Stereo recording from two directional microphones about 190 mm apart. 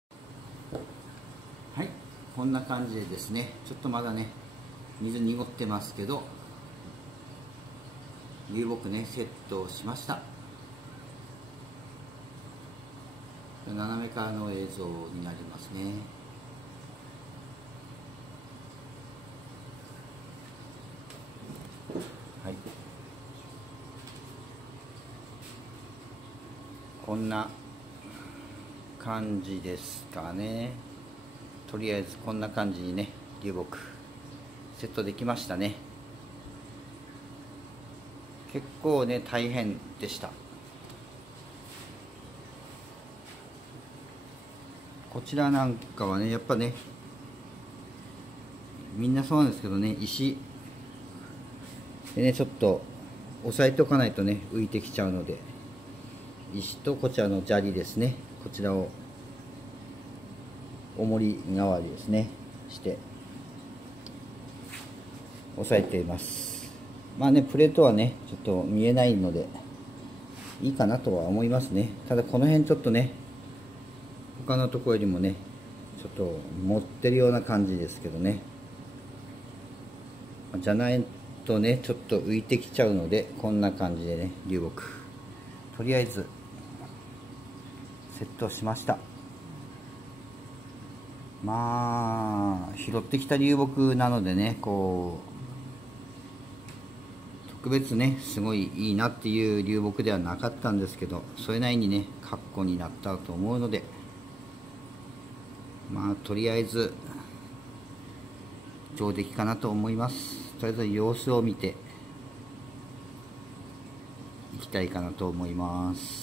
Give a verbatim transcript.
はい、こんな感じでですね、ちょっとまだね水濁ってますけど流木ねセットをしました。斜めからの映像になりますね。はい、こんな感じですかね。とりあえずこんな感じにね流木セットできましたね。結構ね大変でした。こちらなんかはねやっぱねみんなそうなんですけどね、石でねちょっと押さえておかないとね浮いてきちゃうので、石とこちらの砂利ですね、こちらを重り代わりですねして押さえています。まあねプレートはねちょっと見えないのでいいかなとは思いますね。ただこの辺ちょっとね他のところよりもねちょっと持ってるような感じですけどね、じゃないとねちょっと浮いてきちゃうので、こんな感じでね流木とりあえずセットしました。まあ拾ってきた流木なのでね、こう特別ねすごいいいなっていう流木ではなかったんですけど、それなりにね格好になったと思うので、まあとりあえず上出来かなと思います。とりあえず様子を見ていきたいかなと思います。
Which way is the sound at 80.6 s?
5° left (ahead or behind).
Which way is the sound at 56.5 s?
10° left (ahead or behind).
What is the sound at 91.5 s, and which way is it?
Speech, 10° left (ahead or behind).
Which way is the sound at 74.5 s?
10° left (ahead or behind).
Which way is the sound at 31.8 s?
Centre (ahead or behind).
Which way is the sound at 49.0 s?
5° left (ahead or behind).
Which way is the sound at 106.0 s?
Centre (ahead or behind).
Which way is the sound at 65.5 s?
10° left (ahead or behind).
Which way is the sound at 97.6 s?
5° left (ahead or behind).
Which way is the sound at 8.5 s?
20° right (ahead or behind).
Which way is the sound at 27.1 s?
5° right (ahead or behind).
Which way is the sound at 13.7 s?
20° right (ahead or behind).